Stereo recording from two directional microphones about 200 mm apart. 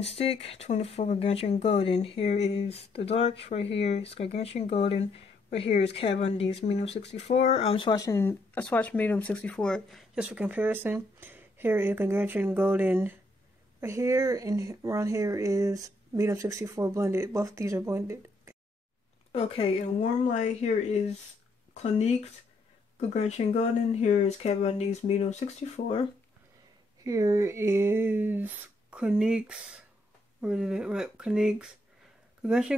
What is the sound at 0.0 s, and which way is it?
Speech, 30° left (ahead or behind).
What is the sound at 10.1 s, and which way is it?
Speech, 5° right (ahead or behind).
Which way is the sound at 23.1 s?
35° left (ahead or behind).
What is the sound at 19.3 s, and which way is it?
Speech, 30° left (ahead or behind).